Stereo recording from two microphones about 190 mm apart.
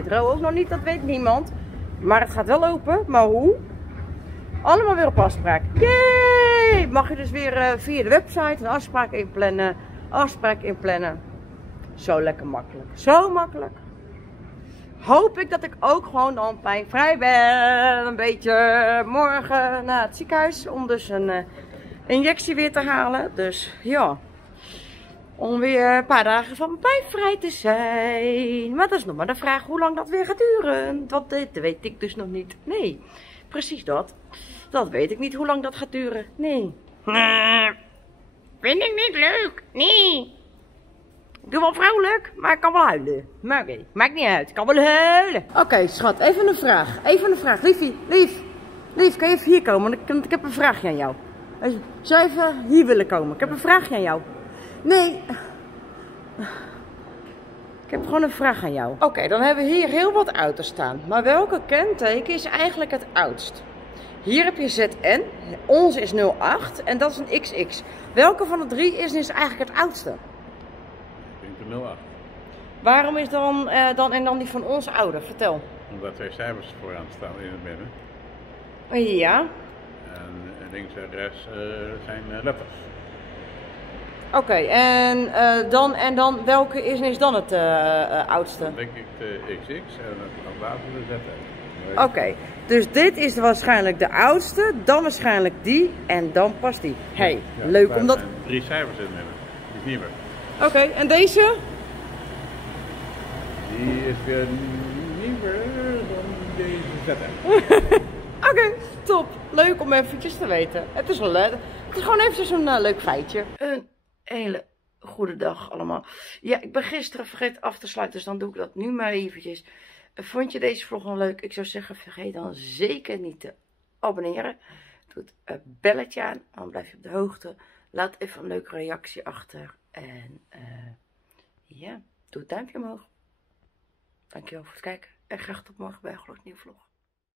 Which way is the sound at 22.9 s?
5° right (ahead or behind).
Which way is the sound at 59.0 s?
20° right (ahead or behind).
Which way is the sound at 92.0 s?
10° right (ahead or behind).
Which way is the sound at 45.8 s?
20° left (ahead or behind).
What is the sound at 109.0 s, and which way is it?
A woman's voice, 35° right (ahead or behind).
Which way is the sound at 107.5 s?
Centre (ahead or behind).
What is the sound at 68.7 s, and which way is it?
A woman's voice, 20° right (ahead or behind).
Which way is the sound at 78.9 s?
40° right (ahead or behind).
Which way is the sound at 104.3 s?
15° left (ahead or behind).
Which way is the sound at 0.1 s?
Centre (ahead or behind).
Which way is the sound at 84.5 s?
30° right (ahead or behind).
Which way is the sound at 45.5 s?
25° left (ahead or behind).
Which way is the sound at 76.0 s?
Centre (ahead or behind).